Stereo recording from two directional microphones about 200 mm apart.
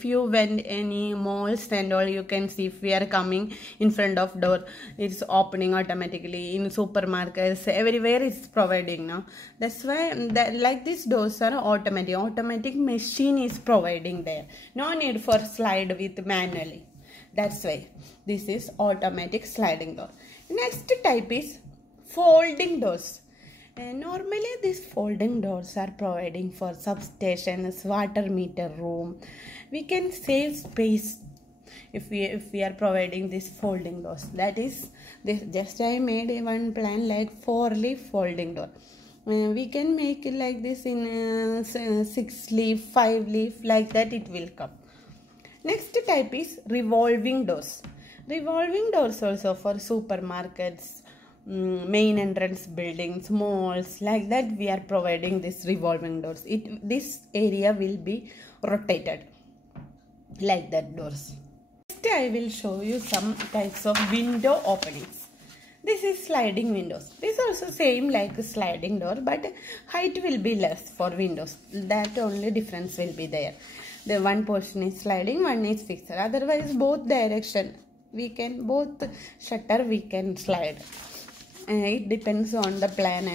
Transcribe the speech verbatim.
you went any malls and all, you can see if we are coming in front of door, it's opening automatically. In supermarkets, everywhere it's providing now. That's why that, like these doors are automatic. Automatic machine is providing there. No need for slide with manually. That's why this is automatic sliding door. Next type is folding doors. And normally these folding doors are providing for substations, water meter room. We can save space if we if we are providing these folding doors. That is this. Just I made one plan like four leaf folding door. Uh, we can make it like this in uh, six leaf, five leaf, like that it will come. Next type is revolving doors. Revolving doors also for supermarkets, main entrance buildings, malls, like that we are providing this revolving doors. It this area will be rotated like that doors. Next I will show you some types of window openings. This is sliding windows. This is also same like a sliding door, but height will be less for windows. That only difference will be there. The one portion is sliding, one is fixed. Otherwise both direction we can, both shutter we can slide. Uh, it depends on the plan.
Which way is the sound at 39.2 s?
20° left (ahead or behind).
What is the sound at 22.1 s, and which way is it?
A woman's voice, 10° left (ahead or behind).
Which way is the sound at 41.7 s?
15° left (ahead or behind).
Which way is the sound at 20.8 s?
10° left (ahead or behind).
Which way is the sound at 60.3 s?
10° left (ahead or behind).